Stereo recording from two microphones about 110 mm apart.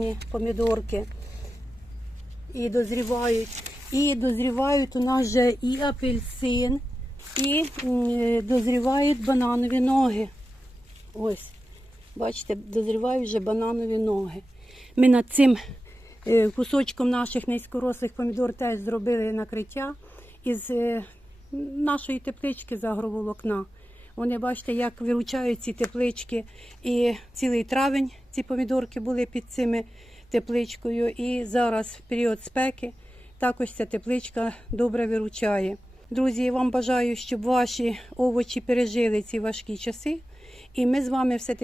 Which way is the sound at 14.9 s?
10° right (ahead or behind).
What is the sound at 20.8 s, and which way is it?
Speech, 20° left (ahead or behind).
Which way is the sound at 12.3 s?
10° left (ahead or behind).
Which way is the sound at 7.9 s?
15° left (ahead or behind).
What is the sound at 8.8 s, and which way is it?
Speech, 30° left (ahead or behind).